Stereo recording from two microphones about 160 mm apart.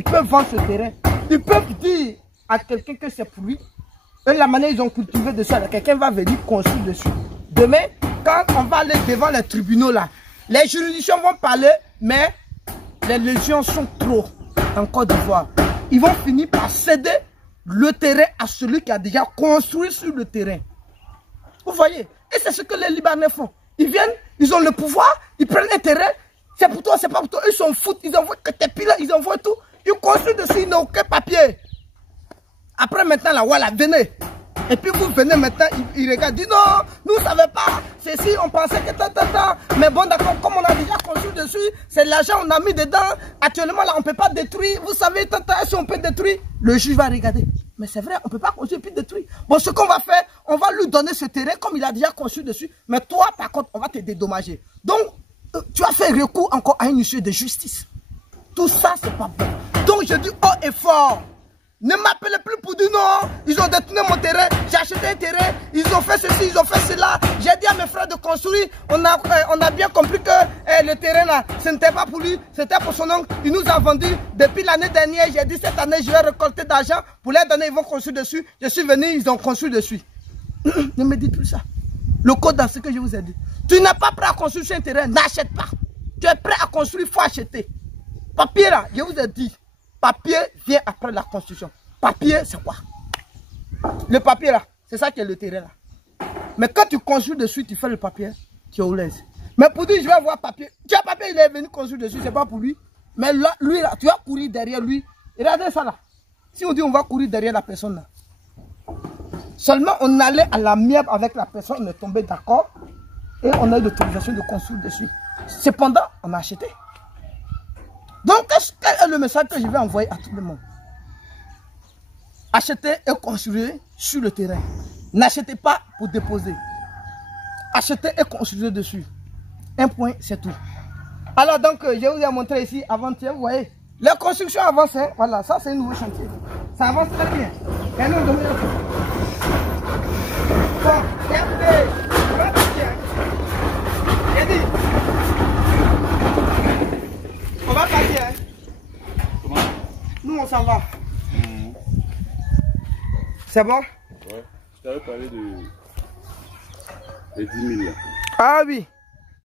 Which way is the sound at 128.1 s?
10° right (ahead or behind).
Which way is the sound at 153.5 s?
70° right (ahead or behind).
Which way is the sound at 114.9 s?
30° right (ahead or behind).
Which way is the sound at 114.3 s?
5° right (ahead or behind).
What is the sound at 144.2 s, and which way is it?
Vehicle, centre (ahead or behind).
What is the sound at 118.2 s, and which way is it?
A man's voice, 5° right (ahead or behind).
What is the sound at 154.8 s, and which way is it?
Speech, 15° right (ahead or behind).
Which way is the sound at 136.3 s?
Centre (ahead or behind).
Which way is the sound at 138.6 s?
10° left (ahead or behind).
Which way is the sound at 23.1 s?
5° right (ahead or behind).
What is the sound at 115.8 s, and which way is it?
Speech, 10° right (ahead or behind).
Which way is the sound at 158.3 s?
5° left (ahead or behind).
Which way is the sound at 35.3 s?
5° right (ahead or behind).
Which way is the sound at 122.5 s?
Centre (ahead or behind).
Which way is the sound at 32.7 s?
10° right (ahead or behind).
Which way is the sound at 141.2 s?
Centre (ahead or behind).